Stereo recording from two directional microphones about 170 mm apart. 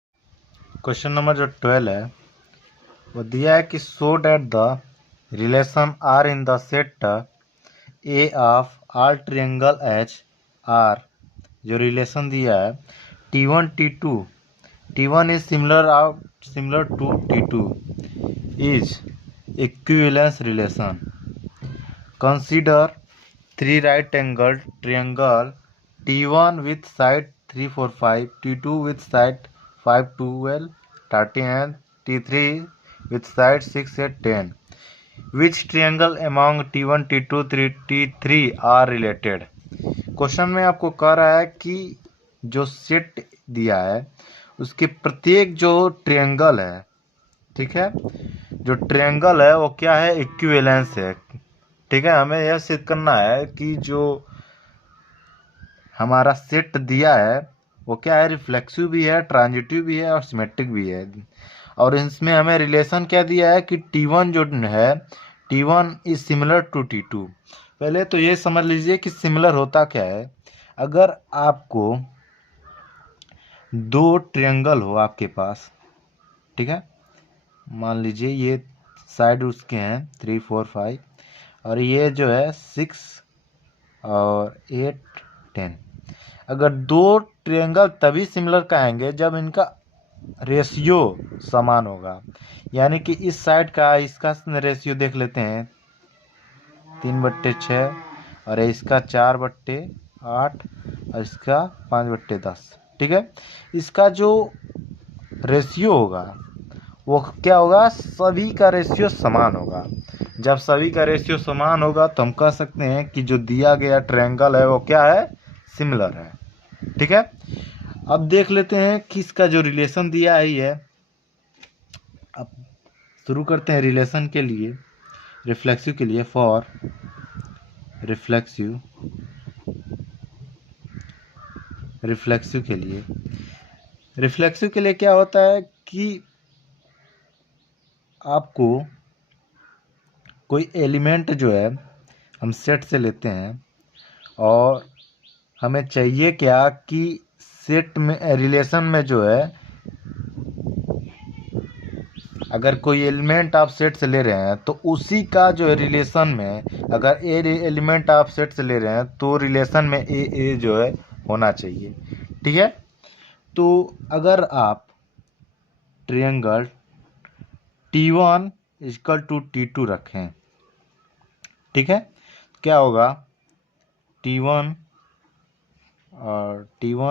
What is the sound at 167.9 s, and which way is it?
Speech, 35° left (ahead or behind).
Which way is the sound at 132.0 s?
30° left (ahead or behind).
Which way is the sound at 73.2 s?
35° left (ahead or behind).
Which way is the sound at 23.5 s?
55° left (ahead or behind).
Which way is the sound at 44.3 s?
30° left (ahead or behind).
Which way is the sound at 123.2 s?
40° left (ahead or behind).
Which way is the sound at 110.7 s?
20° left (ahead or behind).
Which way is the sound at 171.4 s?
35° left (ahead or behind).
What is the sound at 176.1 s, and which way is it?
Speech, 35° left (ahead or behind).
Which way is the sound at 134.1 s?
40° left (ahead or behind).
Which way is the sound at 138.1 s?
35° left (ahead or behind).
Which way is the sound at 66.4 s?
30° left (ahead or behind).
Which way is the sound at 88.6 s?
30° left (ahead or behind).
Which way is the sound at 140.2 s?
35° left (ahead or behind).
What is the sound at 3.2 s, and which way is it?
Speech, 20° left (ahead or behind).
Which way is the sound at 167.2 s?
35° left (ahead or behind).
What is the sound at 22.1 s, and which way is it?
Speech, 30° left (ahead or behind).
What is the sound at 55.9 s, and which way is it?
Speech, 20° left (ahead or behind).